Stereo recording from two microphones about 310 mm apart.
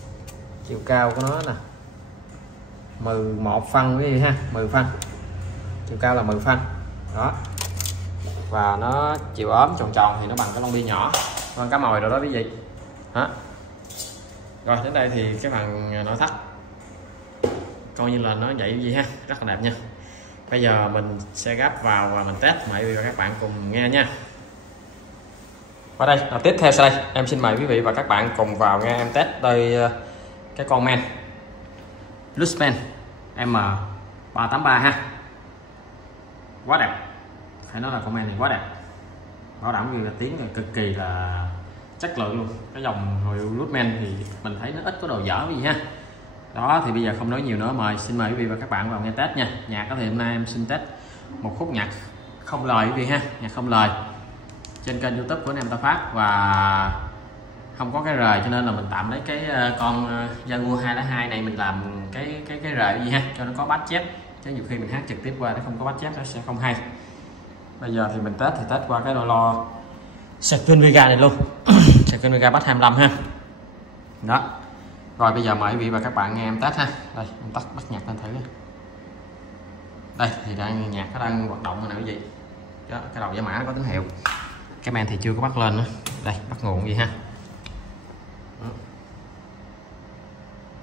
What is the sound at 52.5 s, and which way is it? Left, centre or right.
A man's voice, centre.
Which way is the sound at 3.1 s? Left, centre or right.
Centre.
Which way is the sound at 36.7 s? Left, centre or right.
Centre.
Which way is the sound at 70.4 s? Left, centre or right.
Centre.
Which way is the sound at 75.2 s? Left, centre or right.
Centre.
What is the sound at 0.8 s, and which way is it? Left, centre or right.
A man's voice, centre.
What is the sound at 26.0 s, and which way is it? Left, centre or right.
A man's voice, centre.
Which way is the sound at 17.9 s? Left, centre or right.
Right.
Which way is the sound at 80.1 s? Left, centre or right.
Centre.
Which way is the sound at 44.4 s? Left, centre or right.
Centre.